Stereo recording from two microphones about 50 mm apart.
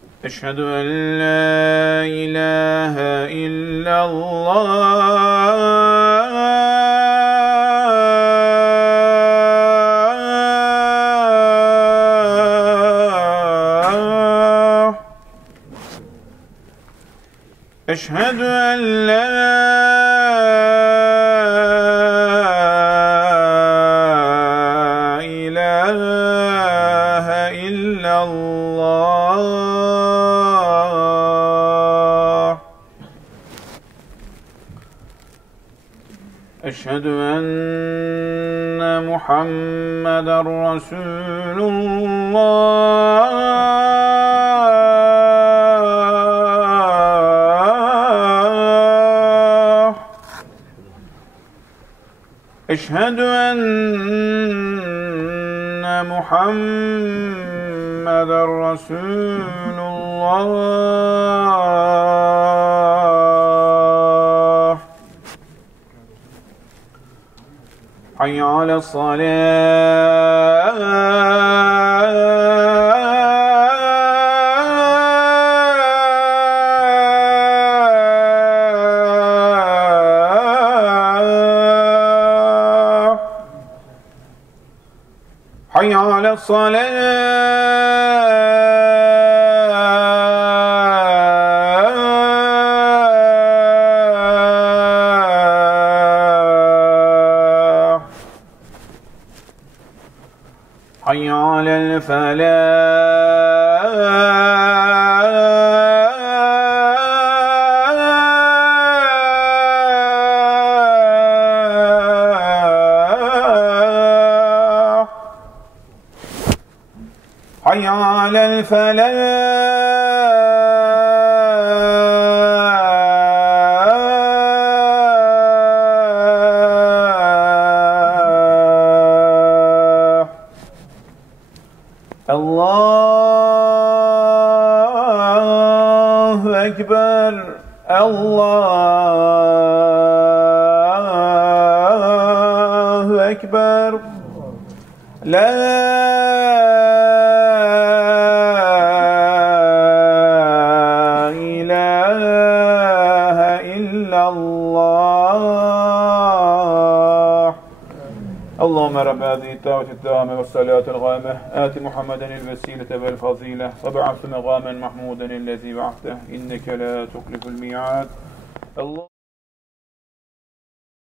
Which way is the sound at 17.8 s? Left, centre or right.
Centre.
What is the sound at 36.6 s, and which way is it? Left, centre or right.
Music, centre.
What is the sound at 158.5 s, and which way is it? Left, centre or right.
A man's voice, left.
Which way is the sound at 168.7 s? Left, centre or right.
Left.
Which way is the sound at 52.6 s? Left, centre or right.
Centre.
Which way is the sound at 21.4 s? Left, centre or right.
Centre.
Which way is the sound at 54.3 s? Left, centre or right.
Centre.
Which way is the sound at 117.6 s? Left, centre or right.
Left.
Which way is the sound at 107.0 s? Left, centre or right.
Left.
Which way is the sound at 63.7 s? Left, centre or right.
Centre.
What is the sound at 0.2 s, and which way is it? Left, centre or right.
Mantra, centre.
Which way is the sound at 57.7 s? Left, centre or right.
Centre.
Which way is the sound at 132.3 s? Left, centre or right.
Left.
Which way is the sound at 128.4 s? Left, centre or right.
Left.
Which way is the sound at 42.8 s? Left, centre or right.
Centre.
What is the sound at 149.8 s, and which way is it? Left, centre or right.
Mantra, left.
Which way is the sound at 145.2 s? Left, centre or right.
Left.